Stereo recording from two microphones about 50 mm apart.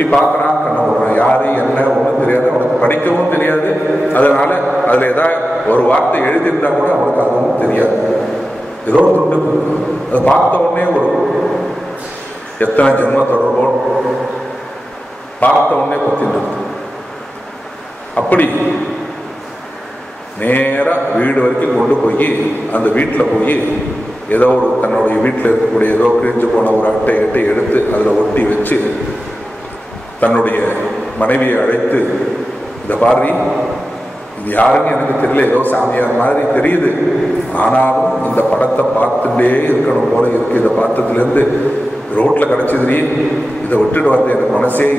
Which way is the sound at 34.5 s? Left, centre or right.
Left.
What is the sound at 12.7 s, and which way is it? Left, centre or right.
A man's voice, left.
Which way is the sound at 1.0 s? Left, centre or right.
Left.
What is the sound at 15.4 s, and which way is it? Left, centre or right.
A man's voice, left.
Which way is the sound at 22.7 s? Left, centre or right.
Left.